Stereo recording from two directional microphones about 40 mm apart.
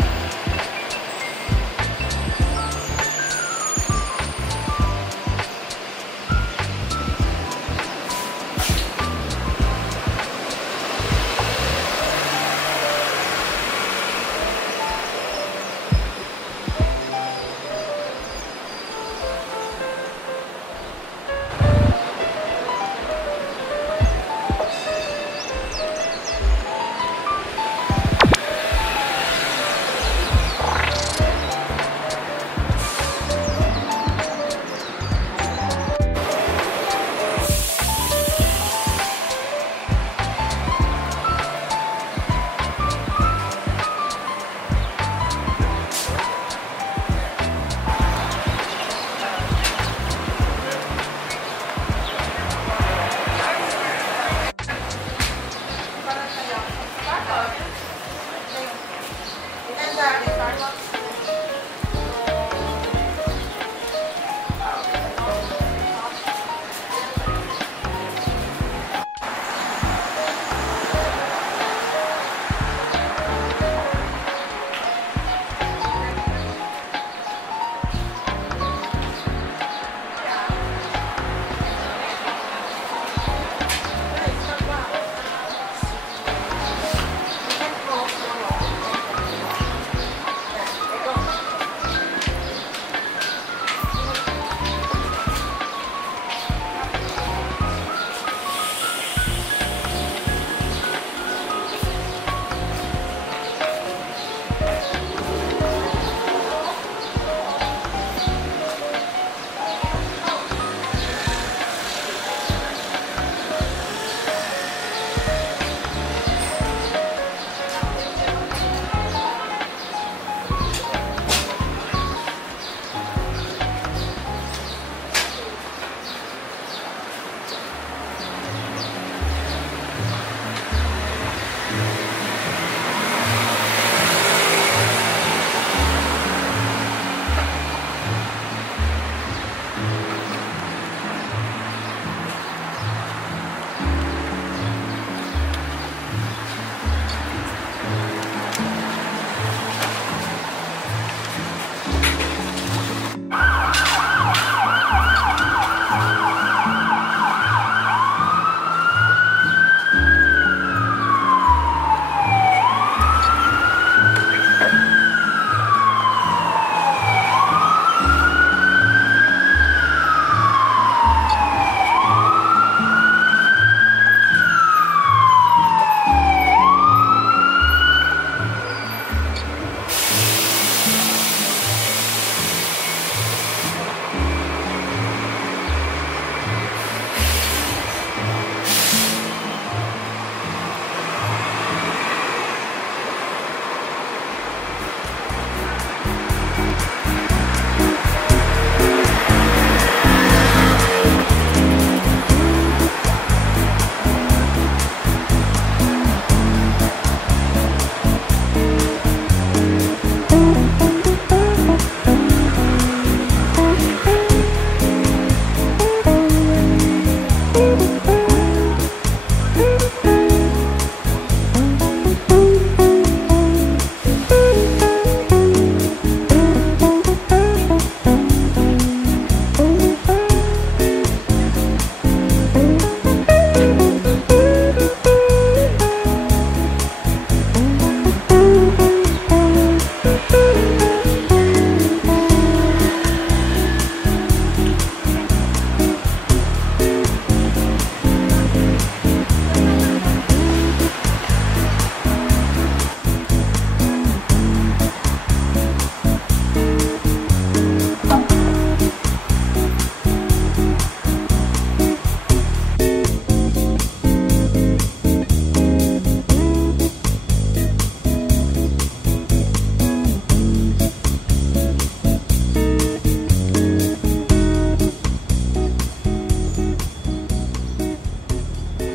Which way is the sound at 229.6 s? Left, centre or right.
Centre.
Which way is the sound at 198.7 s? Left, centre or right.
Centre.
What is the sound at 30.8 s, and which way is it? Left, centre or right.
Frog, centre.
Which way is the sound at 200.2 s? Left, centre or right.
Centre.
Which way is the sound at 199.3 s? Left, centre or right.
Left.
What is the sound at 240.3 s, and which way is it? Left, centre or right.
Music, centre.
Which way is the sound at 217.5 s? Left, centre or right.
Centre.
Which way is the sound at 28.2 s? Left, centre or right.
Centre.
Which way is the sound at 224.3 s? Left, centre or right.
Centre.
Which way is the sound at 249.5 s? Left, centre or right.
Centre.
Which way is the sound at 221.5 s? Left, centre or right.
Centre.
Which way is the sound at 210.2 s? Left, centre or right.
Centre.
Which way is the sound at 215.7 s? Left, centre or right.
Centre.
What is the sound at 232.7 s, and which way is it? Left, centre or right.
Music, centre.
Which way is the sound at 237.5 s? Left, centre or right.
Centre.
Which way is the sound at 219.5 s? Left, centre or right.
Centre.